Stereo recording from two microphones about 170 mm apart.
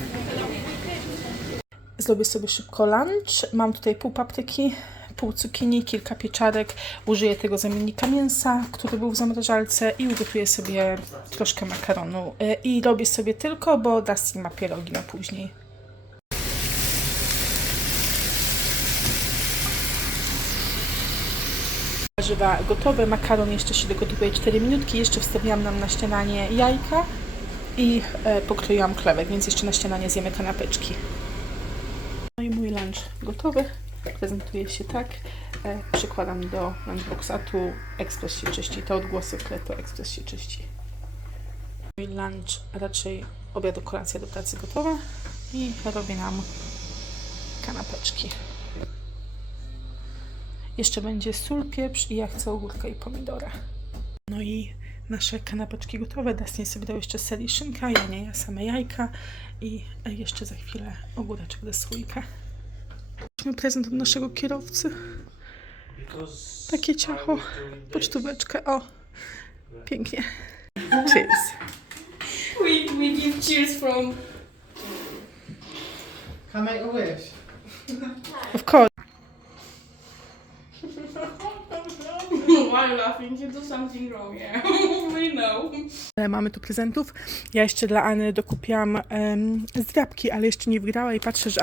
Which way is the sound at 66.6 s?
25° left (ahead or behind).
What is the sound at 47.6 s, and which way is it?
A woman's voice, 5° left (ahead or behind).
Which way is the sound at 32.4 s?
Centre (ahead or behind).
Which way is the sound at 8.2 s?
25° left (ahead or behind).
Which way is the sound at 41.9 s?
Centre (ahead or behind).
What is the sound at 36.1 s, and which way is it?
A woman's voice, centre (ahead or behind).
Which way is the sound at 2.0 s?
25° left (ahead or behind).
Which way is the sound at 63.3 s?
15° left (ahead or behind).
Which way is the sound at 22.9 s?
Centre (ahead or behind).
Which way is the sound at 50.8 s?
5° left (ahead or behind).